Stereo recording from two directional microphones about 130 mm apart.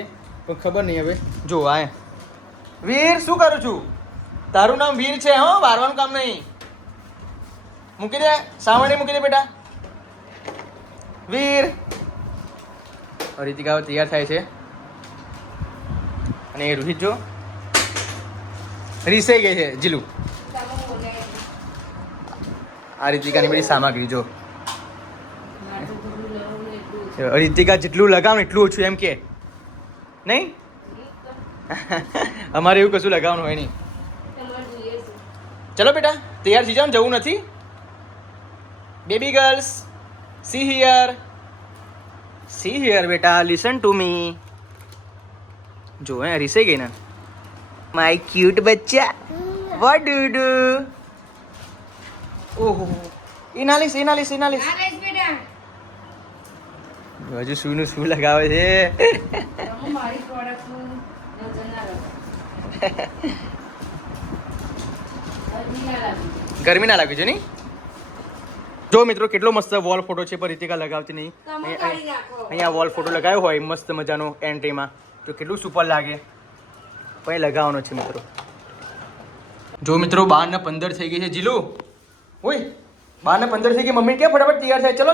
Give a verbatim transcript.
પણ ખબર નહીં હવે જો આ વીર શું કરું છું તારું નામ વીર છે હો વારવાનું કામ નહીં મૂકી દે સાવરણી મૂકી દે બેટા વીર રીતિકા તૈયાર થાય છે અને એ રોહિત જો રીસાઈ ગઈ છે જીલું આ રીતિકાની બધી સામગ્રી જો રીતિકા જેટલું લગાવ ને એટલું ઓછું એમ કે નહીં અમારે એવું કશું લગાવવાનું હોય નહીં ચલો બેટા તૈયાર થઈ જાવ ને જવું નથી baby girls C here C here બેટા લિસન ટુ મી જો હે રીસાઈ ગઈ ને માય ક્યુટ બચ્ચા વોટ ડુ ડુ ઓહો ઇનાલિસ ઇનાલિસ ઇનાલિસ હજુ શું નું શું લગાવે છે મારી પ્રોડક્ટ નું નજર ના લાગે ગરમી ના લાગે છે નહીં જો મિત્રો કેટલો મસ્ત વોલ ફોટો છે પણ રીતિકા લગાવતી નહીં અહીંયા વોલ ફોટો લગાવ્યો હોય મસ્ત મજાનો એન્ટ્રીમાં તો કેટલું સુપર લાગે પણ લગાવવાનો છે મિત્રો જો મિત્રો બાર ને પંદર થઈ ગઈ છે જીલું ઓય બાર ને પંદર થઈ ગઈ મમ્મી કે ફટાફટ તૈયાર થાય ચલો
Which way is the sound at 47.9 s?
15° left (ahead or behind).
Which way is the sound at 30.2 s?
15° left (ahead or behind).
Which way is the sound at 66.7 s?
10° left (ahead or behind).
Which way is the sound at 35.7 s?
10° left (ahead or behind).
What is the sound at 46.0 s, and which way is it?
Speech, 5° left (ahead or behind).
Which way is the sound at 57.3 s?
25° left (ahead or behind).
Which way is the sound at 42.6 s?
10° left (ahead or behind).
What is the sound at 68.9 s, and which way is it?
Speech, 10° left (ahead or behind).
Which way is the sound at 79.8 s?
5° left (ahead or behind).